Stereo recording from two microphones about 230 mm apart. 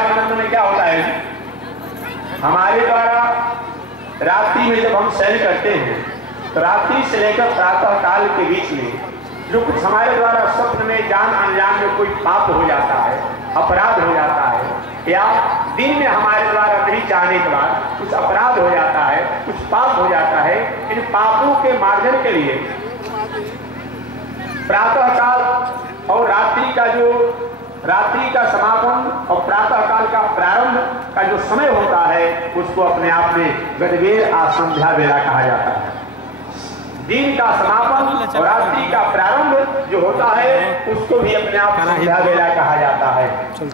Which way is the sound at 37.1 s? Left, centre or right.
Centre.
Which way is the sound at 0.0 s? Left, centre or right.
Centre.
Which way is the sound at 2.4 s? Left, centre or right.
Centre.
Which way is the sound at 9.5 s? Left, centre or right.
Centre.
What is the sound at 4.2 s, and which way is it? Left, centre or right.
A man's voice, centre.